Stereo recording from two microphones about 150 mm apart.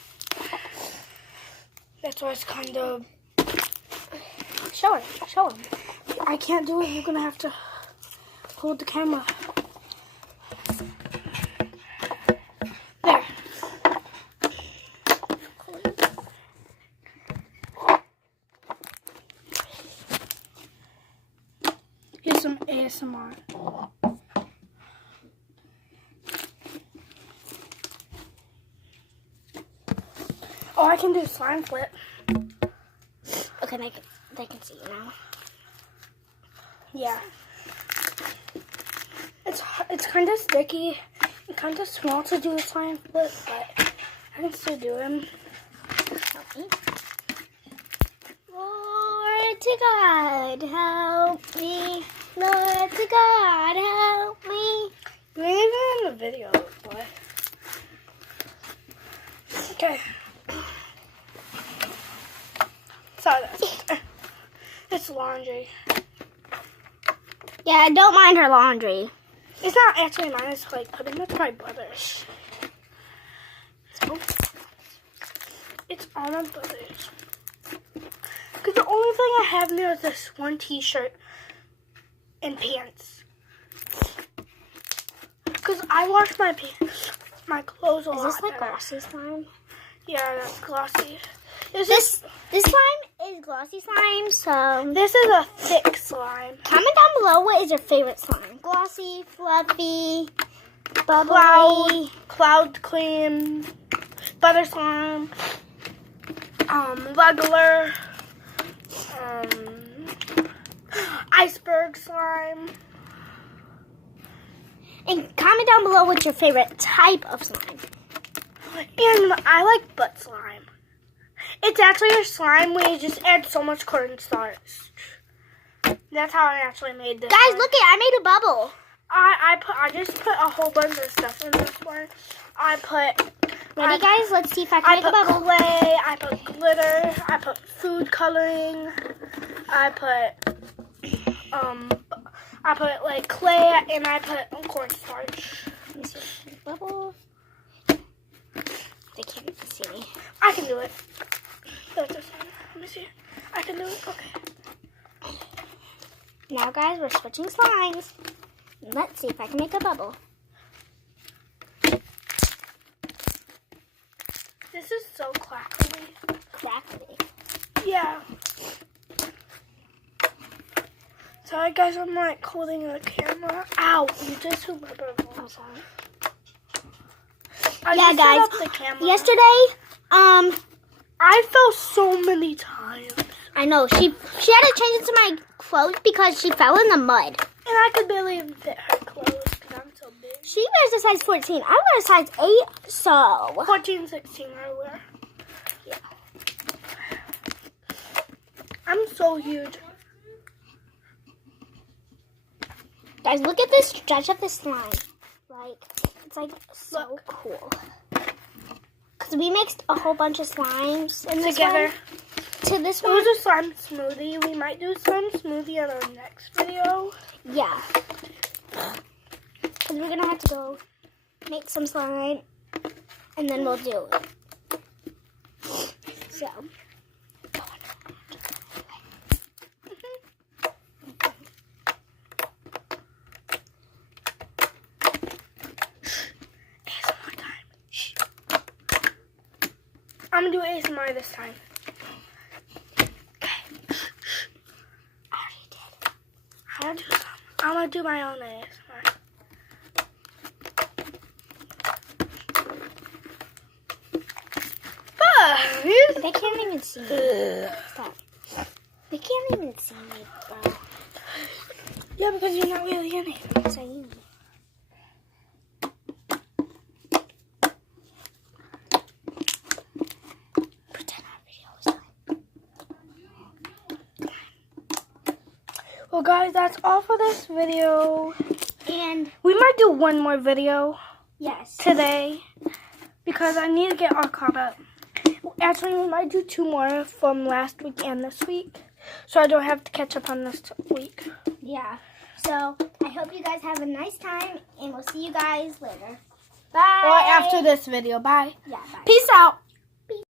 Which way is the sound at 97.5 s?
40° right (ahead or behind).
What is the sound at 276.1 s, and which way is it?
Speech, 25° right (ahead or behind).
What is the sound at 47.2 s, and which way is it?
Dog, 25° left (ahead or behind).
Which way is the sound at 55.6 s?
Centre (ahead or behind).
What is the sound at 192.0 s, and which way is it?
Speech, 20° right (ahead or behind).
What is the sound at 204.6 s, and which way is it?
Speech, 45° right (ahead or behind).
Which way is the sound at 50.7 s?
45° right (ahead or behind).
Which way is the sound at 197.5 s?
15° left (ahead or behind).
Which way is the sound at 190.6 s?
40° right (ahead or behind).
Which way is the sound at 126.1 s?
Centre (ahead or behind).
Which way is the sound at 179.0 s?
15° right (ahead or behind).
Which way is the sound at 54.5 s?
10° right (ahead or behind).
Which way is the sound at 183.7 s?
40° right (ahead or behind).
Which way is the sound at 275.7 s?
20° right (ahead or behind).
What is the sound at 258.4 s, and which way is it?
Biting, 30° right (ahead or behind).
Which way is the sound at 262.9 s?
60° right (ahead or behind).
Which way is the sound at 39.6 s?
40° right (ahead or behind).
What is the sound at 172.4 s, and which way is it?
Speech, centre (ahead or behind).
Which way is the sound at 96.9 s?
45° right (ahead or behind).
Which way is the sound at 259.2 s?
25° right (ahead or behind).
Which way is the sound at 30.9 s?
35° right (ahead or behind).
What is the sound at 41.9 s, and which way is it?
Speech, 20° right (ahead or behind).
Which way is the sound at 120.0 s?
5° left (ahead or behind).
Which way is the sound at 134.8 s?
Centre (ahead or behind).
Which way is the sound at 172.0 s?
25° right (ahead or behind).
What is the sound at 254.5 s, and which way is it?
Crumpling, 25° left (ahead or behind).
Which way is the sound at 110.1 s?
15° left (ahead or behind).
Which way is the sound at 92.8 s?
40° right (ahead or behind).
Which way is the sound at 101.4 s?
20° left (ahead or behind).